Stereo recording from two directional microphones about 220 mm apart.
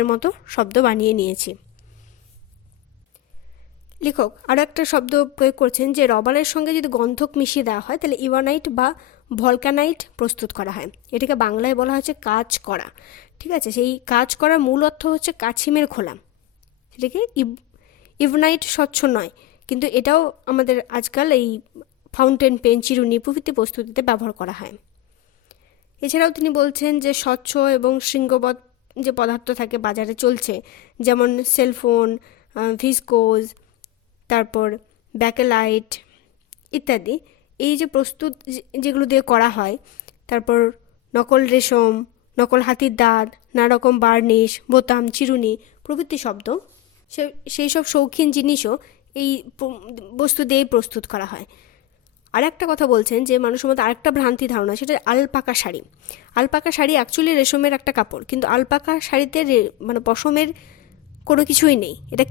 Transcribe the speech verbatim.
মতো শব্দ বানিয়ে নিয়েছি। লেখক আরও একটা শব্দ প্রয়োগ করছেন যে রবারের সঙ্গে যদি গন্ধক মিশিয়ে দেওয়া হয় তাহলে ইভানাইট বা ভলকানাইট প্রস্তুত করা হয়। এটাকে বাংলায় বলা হচ্ছে কাজ করা। ঠিক আছে, সেই কাজ করার মূল অর্থ হচ্ছে কাছিমের খোলা। সেটাকে ইভানাইট স্বচ্ছ নয়, কিন্তু এটাও আমাদের আজকাল এই ফাউন্টেন পেন, চিরুনি প্রভৃতি প্রস্তুতিতে ব্যবহার করা হয়। এছাড়াও তিনি বলছেন যে স্বচ্ছ এবং শৃঙ্গবৎ যে পদার্থ থাকে বাজারে চলছে, যেমন সেলফোন, ভিসকোজ, তারপর ব্যাকেলাইট ইত্যাদি, এই যে প্রস্তুত যেগুলো দিয়ে করা হয়, তারপর নকল রেশম, নকল হাতির দাঁত, নানা রকম বার্নিশ, বোতাম, চিরুনি প্রভৃতি শব্দ, সেই সব শৌখিন জিনিসও এই বস্তু দিয়েই প্রস্তুত করা হয়। আর একটা কথা বলছেন যে মানুষের মধ্যে আরেকটা ভ্রান্তি ধারণা, সেটা alpaca sari. Alpaca sari actually রেশমের একটা কাপড়, কিন্তু আলপাকা শাড়িতে মানে পশমের কোনো কিছুই নেই, এটা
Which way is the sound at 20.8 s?
40° left (ahead or behind).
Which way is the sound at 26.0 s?
45° left (ahead or behind).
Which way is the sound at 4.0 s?
45° left (ahead or behind).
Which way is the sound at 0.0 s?
40° left (ahead or behind).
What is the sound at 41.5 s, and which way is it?
A woman's voice, 45° left (ahead or behind).